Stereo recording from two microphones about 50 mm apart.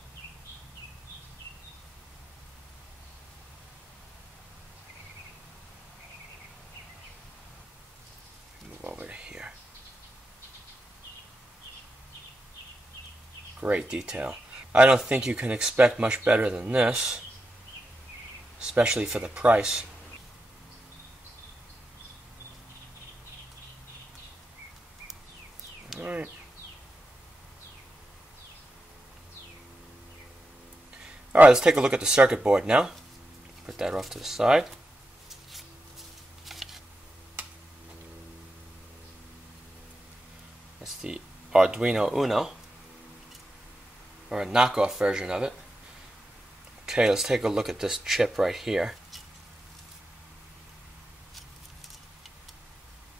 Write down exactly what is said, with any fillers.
Move over to here. Great detail. I don't think you can expect much better than this, especially for the price. Alright. Alright, let's take a look at the circuit board now. Put that off to the side. That's the Arduino Uno, or a knockoff version of it. Okay, let's take a look at this chip right here.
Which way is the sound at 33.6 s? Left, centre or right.
Centre.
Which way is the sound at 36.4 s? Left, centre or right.
Centre.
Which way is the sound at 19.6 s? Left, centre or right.
Centre.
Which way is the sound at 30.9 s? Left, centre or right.
Right.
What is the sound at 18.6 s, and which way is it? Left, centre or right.
Speech, centre.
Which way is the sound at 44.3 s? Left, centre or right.
Centre.